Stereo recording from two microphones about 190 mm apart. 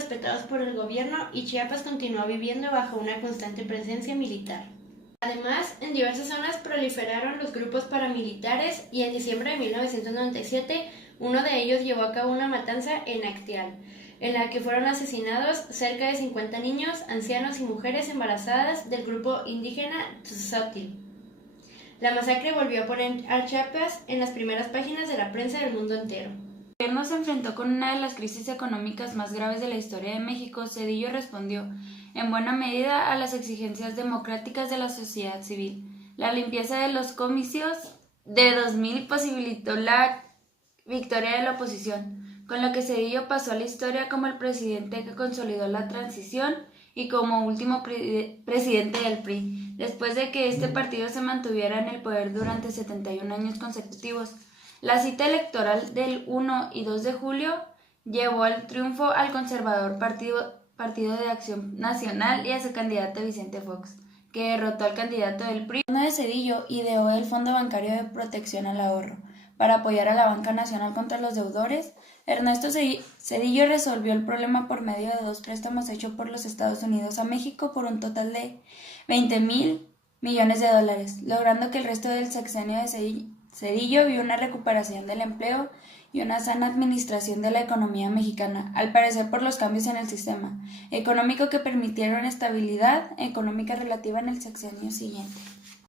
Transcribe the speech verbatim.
respetados por el gobierno y Chiapas continuó viviendo bajo una constante presencia militar. Además, en diversas zonas proliferaron los grupos paramilitares y en diciembre de mil novecientos noventa y siete uno de ellos llevó a cabo una matanza en Acteal, en la que fueron asesinados cerca de cincuenta niños, ancianos y mujeres embarazadas del grupo indígena Tzotzi. La masacre volvió a poner a Chiapas en las primeras páginas de la prensa del mundo entero. El gobierno se enfrentó con una de las crisis económicas más graves de la historia de México. Zedillo respondió, en buena medida, a las exigencias democráticas de la sociedad civil. La limpieza de los comicios de dos mil posibilitó la victoria de la oposición, con lo que Zedillo pasó a la historia como el presidente que consolidó la transición y como último pre presidente del P R I, después de que este partido se mantuviera en el poder durante setenta y un años consecutivos. La cita electoral del uno y dos de julio llevó al triunfo al conservador Partido, Partido de Acción Nacional y a su candidato Vicente Fox, que derrotó al candidato del P R I. El gobierno de Zedillo ideó el Fondo Bancario de Protección al Ahorro para apoyar a la banca nacional contra los deudores. Ernesto Zedillo resolvió el problema por medio de dos préstamos hechos por los Estados Unidos a México por un total de veinte mil millones de dólares, logrando que el resto del sexenio de Zedillo Zedillo vio una recuperación del empleo y una sana administración de la economía mexicana, al parecer por los cambios en el sistema económico que permitieron estabilidad económica relativa en el sexenio siguiente.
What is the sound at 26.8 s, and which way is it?
Speech, 10° left (ahead or behind).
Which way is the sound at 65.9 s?
35° left (ahead or behind).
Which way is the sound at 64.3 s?
Centre (ahead or behind).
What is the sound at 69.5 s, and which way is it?
A woman's voice, 40° left (ahead or behind).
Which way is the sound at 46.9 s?
5° left (ahead or behind).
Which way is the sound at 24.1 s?
70° left (ahead or behind).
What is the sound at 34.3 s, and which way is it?
Speech, 10° left (ahead or behind).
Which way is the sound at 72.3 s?
35° left (ahead or behind).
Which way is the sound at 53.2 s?
Centre (ahead or behind).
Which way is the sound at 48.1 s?
5° left (ahead or behind).